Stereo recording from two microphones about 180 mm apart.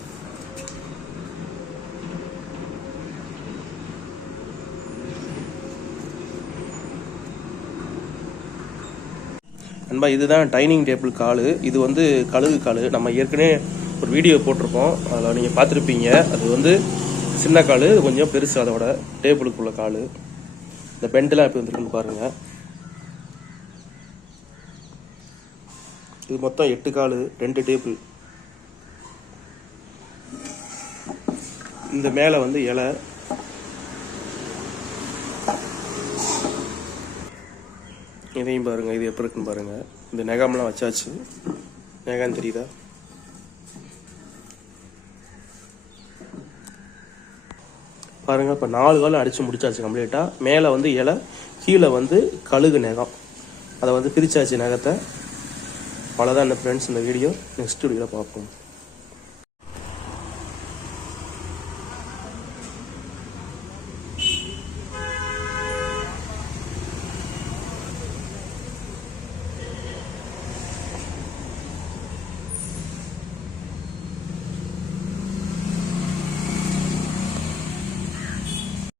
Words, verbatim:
நண்பா இதுதான் dining table கால். இது வந்து கழுகு கால். நம்ம ஏற்கனவே ஒரு வீடியோ போட்டிருக்கோம், அதில் நீங்கள் பார்த்துருப்பீங்க. அது வந்து சின்ன கால், கொஞ்சம் பெருசு அதோட டேபிளுக்குள்ள கால். இந்த பெண்டெலாம் எப்படி வந்துருக்குன்னு பாருங்கள். இது மொத்தம் எட்டு கால், ரெண்டு டேபிள். இந்த மேலே வந்து இலை. இதையும் பாருங்கள், இது எப்படி இருக்குன்னு பாருங்கள். இந்த நெகாமெலாம் வச்சாச்சு. நெகான்னு தெரியுதா? பாருங்கள், இப்போ நாலு கால் அடித்து முடிச்சாச்சு கம்ப்ளீட்டாக. மேலே வந்து இலை, கீழே வந்து கழுகு நெகம். அதை வந்து பிரிச்சாச்சு நெகத்தை. அவ்வளோதான் என்ன ஃப்ரெண்ட்ஸ், இந்த வீடியோ நெக்ஸ்ட் வீடியோவில் பார்ப்போம்.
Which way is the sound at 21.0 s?
10° right (ahead or behind).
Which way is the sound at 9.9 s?
Centre (ahead or behind).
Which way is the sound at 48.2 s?
15° left (ahead or behind).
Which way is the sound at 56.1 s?
10° left (ahead or behind).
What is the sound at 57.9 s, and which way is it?
Speech, 5° left (ahead or behind).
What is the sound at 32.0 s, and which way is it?
Speech, 10° right (ahead or behind).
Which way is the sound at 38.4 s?
Centre (ahead or behind).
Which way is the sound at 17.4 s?
5° right (ahead or behind).